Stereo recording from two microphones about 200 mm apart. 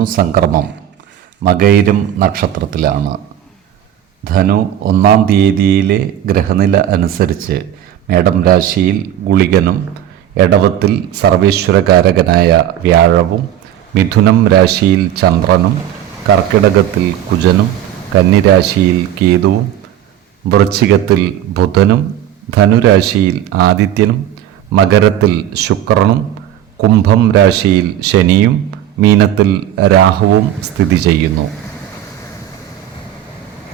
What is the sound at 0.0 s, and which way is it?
A man's voice, 45° right (ahead or behind).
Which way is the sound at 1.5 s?
45° right (ahead or behind).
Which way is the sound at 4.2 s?
45° right (ahead or behind).